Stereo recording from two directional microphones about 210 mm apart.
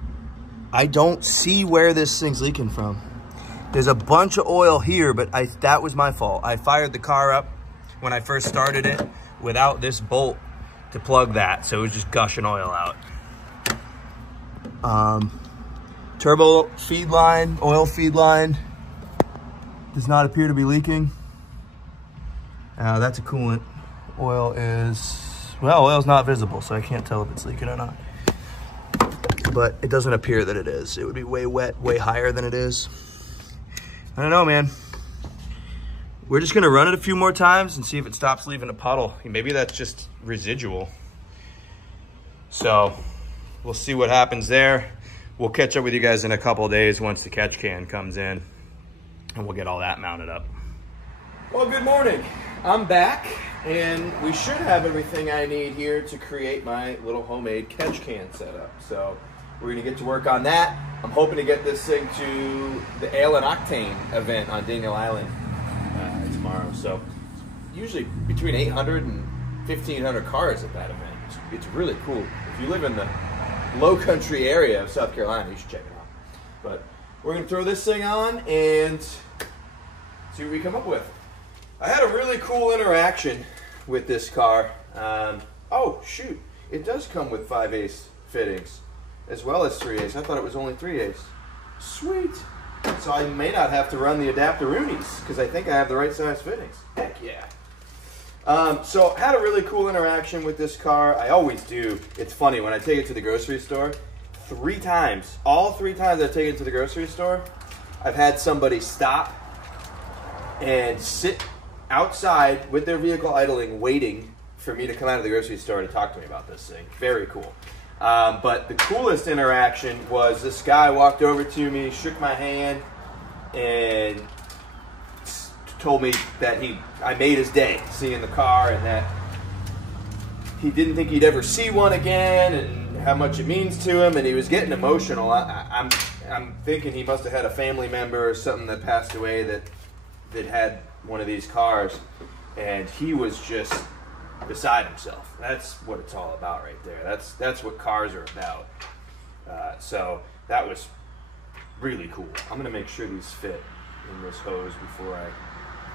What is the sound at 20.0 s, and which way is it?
Speech, 10° left (ahead or behind).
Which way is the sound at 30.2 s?
Centre (ahead or behind).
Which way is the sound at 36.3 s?
10° right (ahead or behind).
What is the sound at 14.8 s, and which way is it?
Speech, 15° right (ahead or behind).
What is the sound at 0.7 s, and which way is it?
Speech, 20° right (ahead or behind).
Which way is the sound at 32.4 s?
20° right (ahead or behind).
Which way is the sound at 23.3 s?
10° left (ahead or behind).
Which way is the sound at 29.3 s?
15° right (ahead or behind).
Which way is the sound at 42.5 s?
10° right (ahead or behind).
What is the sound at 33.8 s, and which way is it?
Speech, 10° right (ahead or behind).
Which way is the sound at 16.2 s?
20° right (ahead or behind).